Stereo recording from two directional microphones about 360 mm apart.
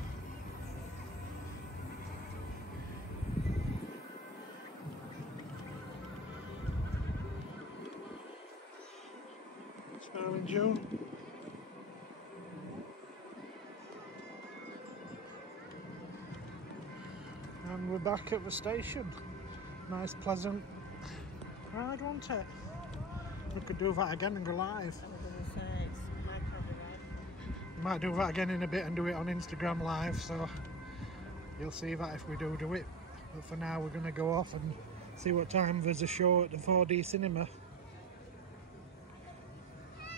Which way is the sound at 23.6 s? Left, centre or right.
Centre.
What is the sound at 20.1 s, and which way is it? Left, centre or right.
Music, centre.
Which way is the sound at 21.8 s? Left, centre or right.
Centre.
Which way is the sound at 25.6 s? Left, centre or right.
Left.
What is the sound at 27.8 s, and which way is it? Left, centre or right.
Speech, centre.